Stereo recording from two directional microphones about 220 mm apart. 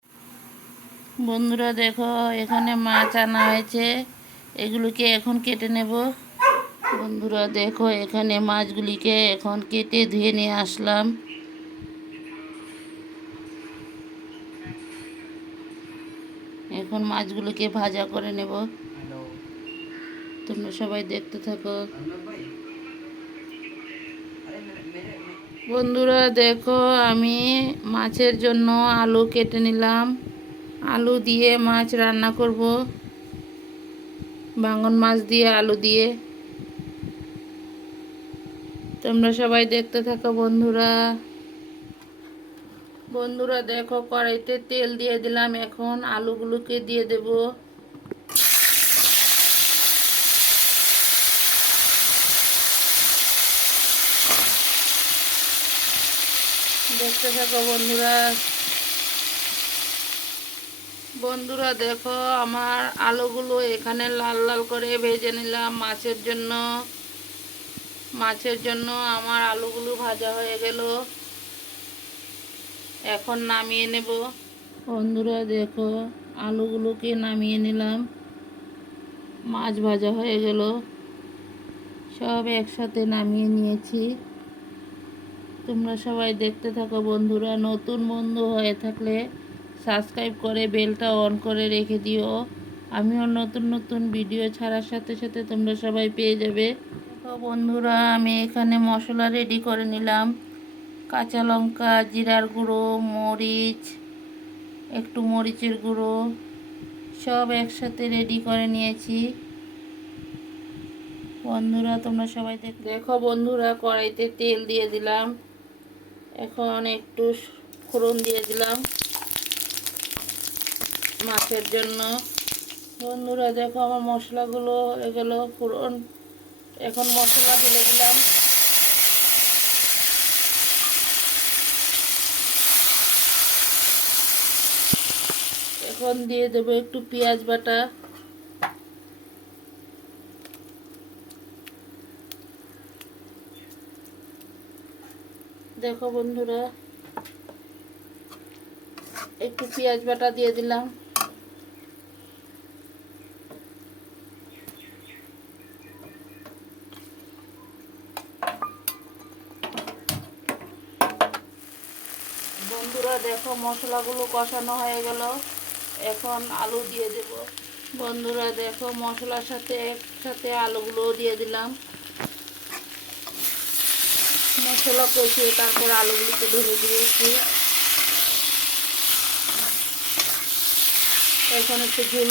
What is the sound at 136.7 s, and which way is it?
Speech, 25° right (ahead or behind).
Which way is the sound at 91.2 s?
5° right (ahead or behind).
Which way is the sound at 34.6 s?
Centre (ahead or behind).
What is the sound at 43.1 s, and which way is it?
Speech, 20° right (ahead or behind).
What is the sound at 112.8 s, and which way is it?
Speech, 25° right (ahead or behind).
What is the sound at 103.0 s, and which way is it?
Speech, 10° right (ahead or behind).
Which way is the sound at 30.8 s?
15° right (ahead or behind).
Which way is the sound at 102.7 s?
25° right (ahead or behind).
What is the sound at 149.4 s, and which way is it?
Speech, 20° right (ahead or behind).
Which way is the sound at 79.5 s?
Centre (ahead or behind).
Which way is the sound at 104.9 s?
10° right (ahead or behind).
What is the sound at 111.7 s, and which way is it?
Speech, 10° right (ahead or behind).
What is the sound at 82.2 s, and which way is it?
Speech, 5° left (ahead or behind).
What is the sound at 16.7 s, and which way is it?
Speech, centre (ahead or behind).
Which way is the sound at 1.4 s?
Centre (ahead or behind).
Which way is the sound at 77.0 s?
5° right (ahead or behind).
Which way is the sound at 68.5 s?
5° right (ahead or behind).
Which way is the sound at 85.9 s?
10° right (ahead or behind).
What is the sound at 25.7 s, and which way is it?
Mantra, 5° right (ahead or behind).